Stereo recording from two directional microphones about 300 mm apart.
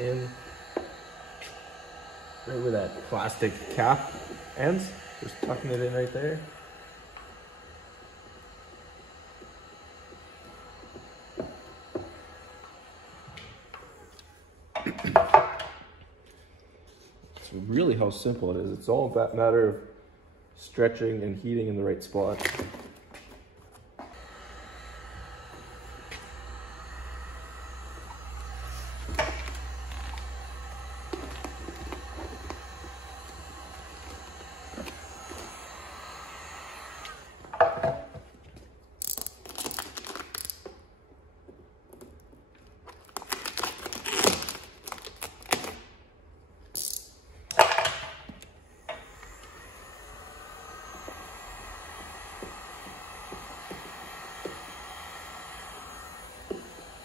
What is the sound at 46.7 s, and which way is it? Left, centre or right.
Ratchet, centre.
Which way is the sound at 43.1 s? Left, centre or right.
Centre.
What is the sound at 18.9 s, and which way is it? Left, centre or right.
Speech, centre.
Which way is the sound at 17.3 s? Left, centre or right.
Right.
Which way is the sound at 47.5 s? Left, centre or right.
Centre.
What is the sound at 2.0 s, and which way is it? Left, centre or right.
Speech, centre.